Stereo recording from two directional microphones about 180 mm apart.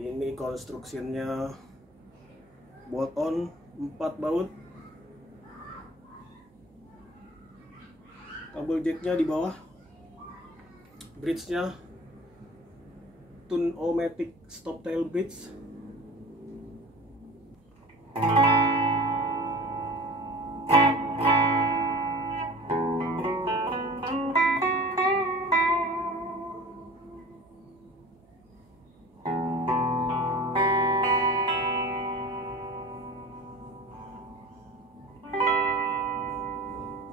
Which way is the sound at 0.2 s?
Centre (ahead or behind).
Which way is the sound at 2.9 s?
Centre (ahead or behind).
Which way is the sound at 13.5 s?
5° right (ahead or behind).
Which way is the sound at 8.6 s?
5° left (ahead or behind).